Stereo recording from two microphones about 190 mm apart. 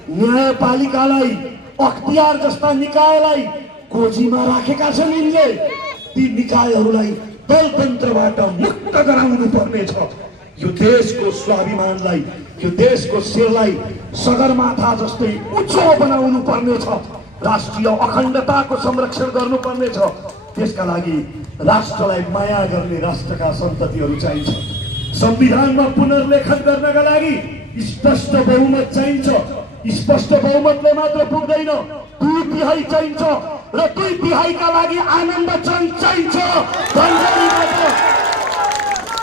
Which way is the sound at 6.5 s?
45° right (ahead or behind).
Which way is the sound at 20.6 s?
20° left (ahead or behind).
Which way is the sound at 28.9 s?
45° left (ahead or behind).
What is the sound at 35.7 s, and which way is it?
Music, 35° right (ahead or behind).